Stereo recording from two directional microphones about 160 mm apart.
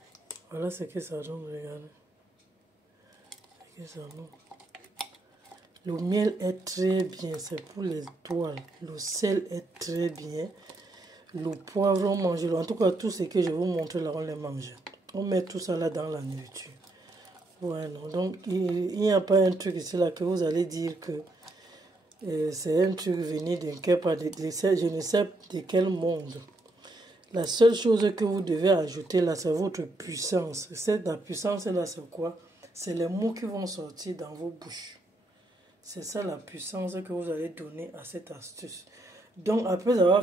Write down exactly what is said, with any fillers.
Voilà ce que ça donne, regardez. Ce que ça donne. Le miel est très bien, c'est pour les toiles. Le sel est très bien. Le poivron, mangez-le. En tout cas, tout ce que je vous montre là, on les mange. On met tout ça là dans la nourriture. Ouais, non. Donc, il n'y a pas un truc ici là que vous allez dire que euh, c'est un truc venu d'un cœur, de, de, je ne sais de quel monde. La seule chose que vous devez ajouter là, c'est votre puissance. Cette la puissance là, c'est quoi? C'est les mots qui vont sortir dans vos bouches. C'est ça la puissance que vous allez donner à cette astuce. Donc, après avoir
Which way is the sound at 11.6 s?
20° right (ahead or behind).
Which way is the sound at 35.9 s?
20° right (ahead or behind).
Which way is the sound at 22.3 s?
20° right (ahead or behind).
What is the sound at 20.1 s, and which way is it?
Speech, 25° right (ahead or behind).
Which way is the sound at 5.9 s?
25° right (ahead or behind).